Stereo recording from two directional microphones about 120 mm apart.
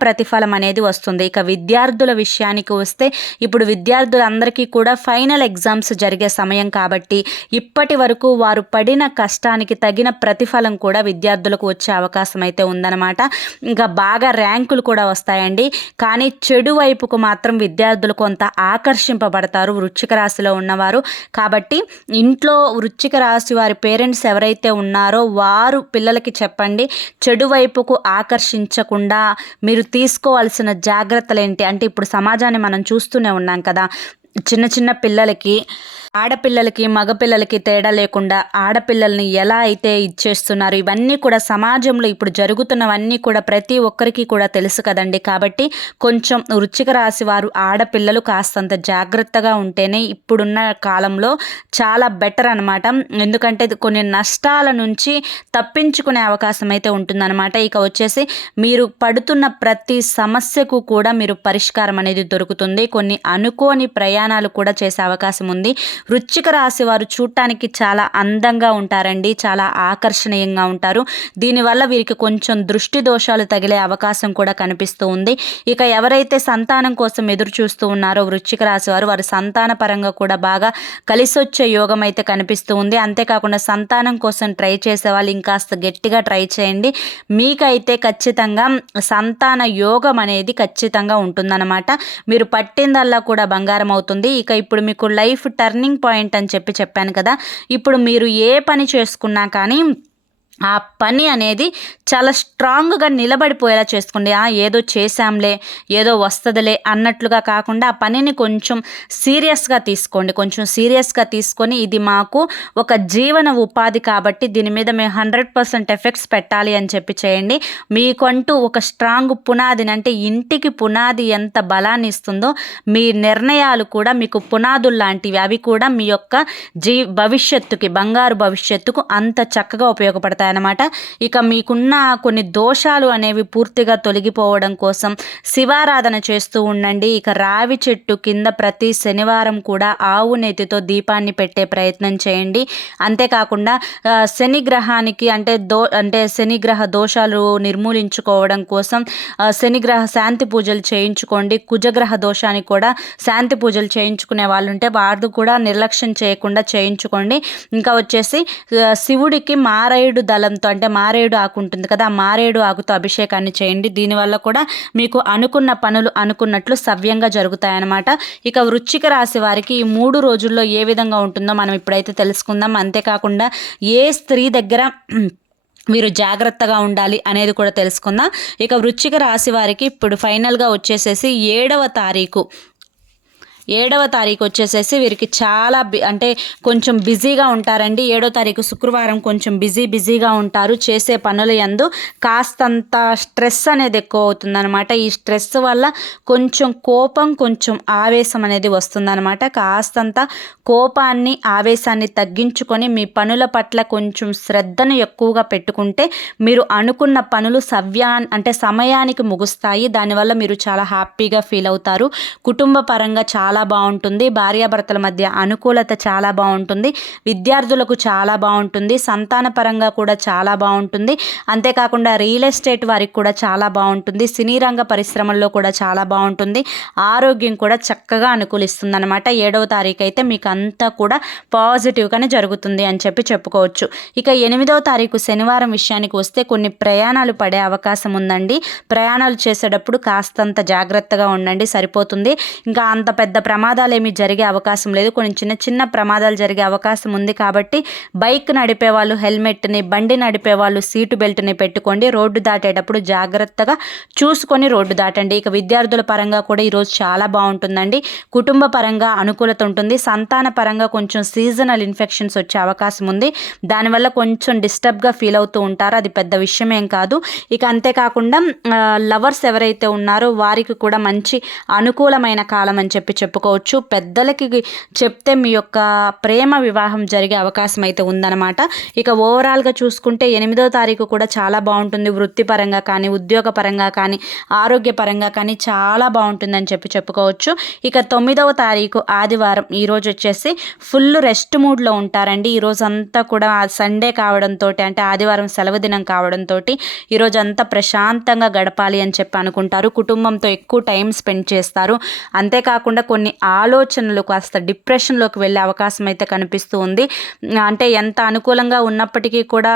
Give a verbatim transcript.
ప్రతిఫలం అనేది వస్తుంది. ఇక విద్యార్థుల విషయానికి వస్తే ఇప్పుడు విద్యార్థులందరికీ కూడా ఫైనల్ ఎగ్జామ్స్ జరిగే సమయం కాబట్టి ఇప్పటి వరకు వారు పడిన కష్టానికి తగిన ప్రతిఫలం కూడా విద్యార్థులకు వచ్చే అవకాశం అయితే ఉందన్నమాట. ఇంకా బాగా ర్యాంకులు కూడా వస్తాయండి. కానీ చెడు వైపుకు మాత్రం విద్యార్థులు కొంత ఆకర్షింపబడతారు వృశ్చిక రాశిలో ఉన్నవారు. కాబట్టి ఇంట్లో వృశ్చిక రాశి వారి పేరెంట్స్ ఎవరైతే ఉన్నారో వారు పిల్లలకి చెప్పండి, చెడు వైపుకు ఆకర్షించకుండా మీరు తీసుకోవాల్సిన జాగ్రత్తలు ఏంటి అంటే, ఇప్పుడు సమాజాన్ని మనం చూస్తూనే ఉన్నాం కదా, చిన్న చిన్న పిల్లలకి ఆడపిల్లలకి మగపిల్లలకి తేడా లేకుండా ఆడపిల్లల్ని ఎలా అయితే ఇచ్చేస్తున్నారు, ఇవన్నీ కూడా సమాజంలో ఇప్పుడు జరుగుతున్నవన్నీ కూడా ప్రతి ఒక్కరికి కూడా తెలుసు కదండి. కాబట్టి కొంచెం వృశ్చిక రాశి వారు ఆడపిల్లలు కాస్తంత జాగ్రత్తగా ఉంటేనే ఇప్పుడున్న కాలంలో చాలా బెటర్ అనమాట. ఎందుకంటే కొన్ని నష్టాల నుంచి తప్పించుకునే అవకాశం అయితే ఉంటుందన్నమాట. ఇక వచ్చేసి మీరు పడుతున్న ప్రతి సమస్యకు కూడా మీరు పరిష్కారం అనేది దొరుకుతుంది. కొన్ని అనుకోని ప్రయాణాలు కూడా చేసే అవకాశం ఉంది. వృశ్చిక రాశి వారు చూడటానికి చాలా అందంగా ఉంటారండి, చాలా ఆకర్షణీయంగా ఉంటారు. దీనివల్ల వీరికి కొంచెం దృష్టి దోషాలు తగిలే అవకాశం కూడా కనిపిస్తూ ఉంది. ఇక ఎవరైతే సంతానం కోసం ఎదురు చూస్తూ ఉన్నారో వృశ్చిక రాశి వారు, వారి సంతాన పరంగా కూడా బాగా కలిసొచ్చే యోగం అయితే కనిపిస్తూ ఉంది. అంతేకాకుండా సంతానం కోసం ట్రై చేసే వాళ్ళు ఇంకాస్త గట్టిగా ట్రై చేయండి. మీకైతే ఖచ్చితంగా సంతాన యోగం అనేది ఖచ్చితంగా ఉంటుందన్నమాట. మీరు పట్టిందల్లా కూడా బంగారం అవుతుంది. ఇక ఇప్పుడు మీకు లైఫ్ టర్నింగ్ పాయింట్ అని చెప్పి చెప్పాను కదా, ఇప్పుడు మీరు ఏ పని చేసుకున్నా కానీ ఆ పని అనేది చాలా స్ట్రాంగ్గా నిలబడిపోయేలా చేసుకోండి. ఏదో చేశాంలే ఏదో వస్తుందిలే అన్నట్లుగా కాకుండా ఆ పనిని కొంచెం సీరియస్గా తీసుకోండి. కొంచెం సీరియస్గా తీసుకొని ఇది మాకు ఒక జీవన ఉపాధి కాబట్టి దీని మీద మేము హండ్రెడ్ పర్సెంట్ ఎఫెక్ట్స్ పెట్టాలి అని చెప్పి చేయండి. మీకంటూ ఒక స్ట్రాంగ్ పునాదిని, అంటే ఇంటికి పునాది ఎంత బలాన్ని ఇస్తుందో మీ నిర్ణయాలు కూడా మీకు పునాదులు లాంటివి. అవి కూడా మీ యొక్క జీ భవిష్యత్తుకి, బంగారు భవిష్యత్తుకు అంత చక్కగా ఉపయోగపడతాయి అన్నమాట. ఇక మీకున్న కొన్ని దోషాలు అనేవి పూర్తిగా తొలగిపోవడం కోసం శివారాధన చేస్తూ ఉండండి. ఇక రావి చెట్టు కింద ప్రతి శనివారం కూడా ఆవు నెతితో దీపాన్ని పెట్టే ప్రయత్నం చేయండి. అంతేకాకుండా శని గ్రహానికి అంటే దో అంటే శనిగ్రహ దోషాలు నిర్మూలించుకోవడం కోసం శనిగ్రహ శాంతి పూజలు చేయించుకోండి. కుజగ్రహ దోషానికి కూడా శాంతి పూజలు చేయించుకునే వాళ్ళు ఉంటే వారు కూడా నిర్లక్ష్యం చేయకుండా చేయించుకోండి. ఇంకా వచ్చేసి శివుడికి మారేడు దళంతో అంటే మారేడు ఆకు ఉంటుంది కదా, ఆ మారేడు ఆకుతో అభిషేకాన్ని చేయండి. దీనివల్ల కూడా మీకు అనుకున్న పనులు అనుకున్నట్లు సవ్యంగా జరుగుతాయన్నమాట. ఇక వృశ్చిక రాశి వారికి ఈ మూడు రోజుల్లో ఏ విధంగా ఉంటుందో మనం ఇప్పుడైతే తెలుసుకుందాం. అంతేకాకుండా ఏ స్త్రీ దగ్గర మీరు జాగ్రత్తగా ఉండాలి అనేది కూడా తెలుసుకుందాం. ఇక వృశ్చిక రాశి వారికి ఇప్పుడు ఫైనల్గా వచ్చేసేసి ఏడవ తారీఖు ఏడవ తారీఖు వచ్చేసేసి వీరికి చాలా అంటే కొంచెం బిజీగా ఉంటారండి. ఏడో తారీఖు శుక్రవారం కొంచెం బిజీ బిజీగా ఉంటారు. చేసే పనుల యందు కాస్తంత స్ట్రెస్ అనేది ఎక్కువ అవుతుందన్నమాట. ఈ స్ట్రెస్ వల్ల కొంచెం కోపం కొంచెం ఆవేశం అనేది వస్తుందన్నమాట. కాస్తంత కోపాన్ని ఆవేశాన్ని తగ్గించుకొని మీ పనుల పట్ల కొంచెం శ్రద్ధను ఎక్కువగా పెట్టుకుంటే మీరు అనుకున్న పనులు సవ్యా అంటే సమయానికి ముగుస్తాయి. దానివల్ల మీరు చాలా హ్యాపీగా ఫీల్ అవుతారు. కుటుంబ పరంగా చాలా చాలా బాగుంటుంది. భార్యాభర్తల మధ్య అనుకూలత చాలా బాగుంటుంది. విద్యార్థులకు చాలా బాగుంటుంది. సంతాన పరంగా కూడా చాలా బాగుంటుంది. అంతేకాకుండా రియల్ ఎస్టేట్ వారికి కూడా చాలా బాగుంటుంది. సినీ రంగ పరిశ్రమల్లో కూడా చాలా బాగుంటుంది. ఆరోగ్యం కూడా చక్కగా అనుకూలిస్తుంది అనమాట. ఏడవ తారీఖు అయితే మీకు అంతా కూడా పాజిటివ్గానే జరుగుతుంది అని చెప్పి చెప్పుకోవచ్చు. ఇక ఎనిమిదవ తారీఖు శనివారం విషయానికి వస్తే కొన్ని ప్రయాణాలు పడే అవకాశం ఉందండి. ప్రయాణాలు చేసేటప్పుడు కాస్తంత జాగ్రత్తగా ఉండండి, సరిపోతుంది. ఇంకా అంత పెద్ద ప్రమాదాలు ఏమీ జరిగే అవకాశం లేదు. కొన్ని చిన్న చిన్న ప్రమాదాలు జరిగే అవకాశం ఉంది కాబట్టి బైక్ నడిపే వాళ్ళు హెల్మెట్ని, బండి నడిపే వాళ్ళు సీటు బెల్ట్ని పెట్టుకోండి. రోడ్డు దాటేటప్పుడు జాగ్రత్తగా చూసుకొని రోడ్డు దాటండి. ఇక విద్యార్థుల పరంగా కూడా ఈరోజు చాలా బాగుంటుందండి. కుటుంబ పరంగా అనుకూలత ఉంటుంది. సంతాన పరంగా కొంచెం సీజనల్ ఇన్ఫెక్షన్స్ వచ్చే అవకాశం ఉంది. దానివల్ల కొంచెం డిస్టర్బ్గా ఫీల్ అవుతూ ఉంటారు. అది పెద్ద విషయం ఏం కాదు. ఇక అంతేకాకుండా లవర్స్ ఎవరైతే ఉన్నారో వారికి కూడా మంచి అనుకూలమైన కాలం అని చెప్పి చెప్పుకోవచ్చు. పెద్దలకి చెప్తే మీ యొక్క ప్రేమ వివాహం జరిగే అవకాశం అయితే ఉందన్నమాట. ఇక ఓవరాల్గా చూసుకుంటే ఎనిమిదో తారీఖు కూడా చాలా బాగుంటుంది. వృత్తిపరంగా కానీ, ఉద్యోగపరంగా కానీ, ఆరోగ్యపరంగా కానీ చాలా బాగుంటుందని చెప్పి చెప్పుకోవచ్చు. ఇక తొమ్మిదవ తారీఖు ఆదివారం ఈరోజు వచ్చేసి ఫుల్ రెస్ట్ మూడ్లో ఉంటారండి. ఈరోజు అంతా కూడా సండే కావడంతో అంటే ఆదివారం సెలవు దినం కావడంతో ఈరోజు అంతా ప్రశాంతంగా గడపాలి అని చెప్పి అనుకుంటారు. కుటుంబంతో ఎక్కువ టైం స్పెండ్ చేస్తారు. అంతేకాకుండా కొన్ని ఆలోచనలు కాస్త డిప్రెషన్లోకి వెళ్ళే అవకాశం అయితే కనిపిస్తూ ఉంది. అంటే ఎంత అనుకూలంగా ఉన్నప్పటికీ కూడా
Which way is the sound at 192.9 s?
25° right (ahead or behind).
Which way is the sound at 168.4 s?
Centre (ahead or behind).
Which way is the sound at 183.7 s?
40° right (ahead or behind).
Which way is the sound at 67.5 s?
5° right (ahead or behind).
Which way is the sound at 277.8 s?
45° right (ahead or behind).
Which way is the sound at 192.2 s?
10° right (ahead or behind).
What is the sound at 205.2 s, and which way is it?
A woman's voice, 15° right (ahead or behind).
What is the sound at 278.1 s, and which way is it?
Speech, 30° right (ahead or behind).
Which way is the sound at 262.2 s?
20° right (ahead or behind).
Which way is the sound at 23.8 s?
25° right (ahead or behind).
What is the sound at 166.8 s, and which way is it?
A woman's voice, 20° right (ahead or behind).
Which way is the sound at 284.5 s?
25° right (ahead or behind).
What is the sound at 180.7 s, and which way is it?
Speech, 55° right (ahead or behind).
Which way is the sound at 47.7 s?
25° right (ahead or behind).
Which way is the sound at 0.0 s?
20° right (ahead or behind).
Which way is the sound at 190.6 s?
35° right (ahead or behind).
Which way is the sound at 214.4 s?
30° right (ahead or behind).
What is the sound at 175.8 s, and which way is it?
A woman's voice, 45° right (ahead or behind).